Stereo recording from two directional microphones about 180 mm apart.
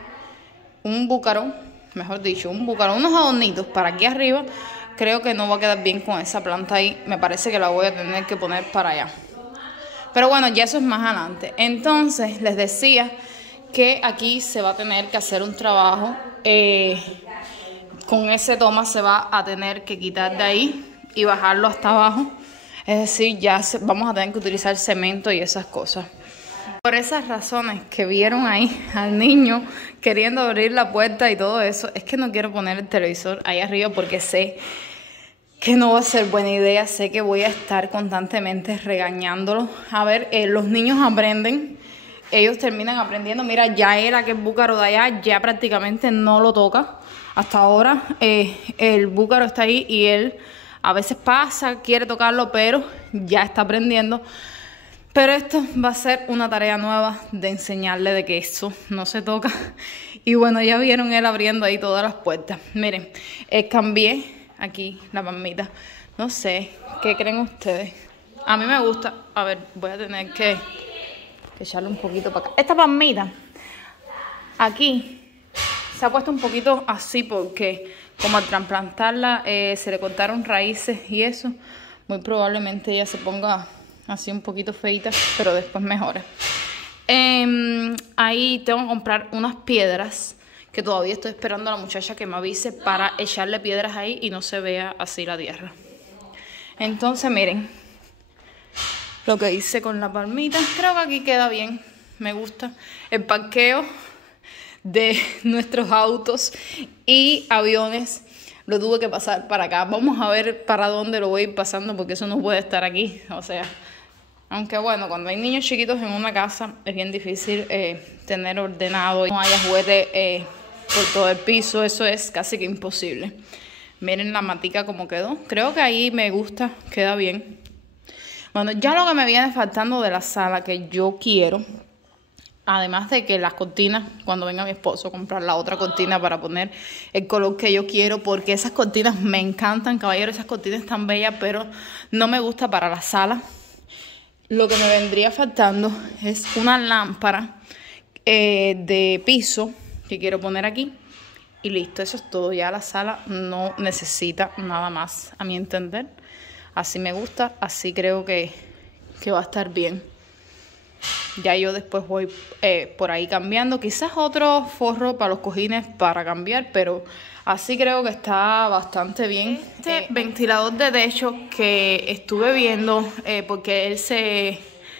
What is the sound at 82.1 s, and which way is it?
Speech, 30° right (ahead or behind).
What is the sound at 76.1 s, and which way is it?
Speech, 10° right (ahead or behind).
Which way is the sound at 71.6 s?
25° left (ahead or behind).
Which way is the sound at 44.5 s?
10° left (ahead or behind).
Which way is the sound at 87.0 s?
Centre (ahead or behind).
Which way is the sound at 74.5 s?
5° left (ahead or behind).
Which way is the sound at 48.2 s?
5° left (ahead or behind).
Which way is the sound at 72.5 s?
10° left (ahead or behind).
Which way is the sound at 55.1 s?
10° right (ahead or behind).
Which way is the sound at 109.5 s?
5° right (ahead or behind).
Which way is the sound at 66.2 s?
10° right (ahead or behind).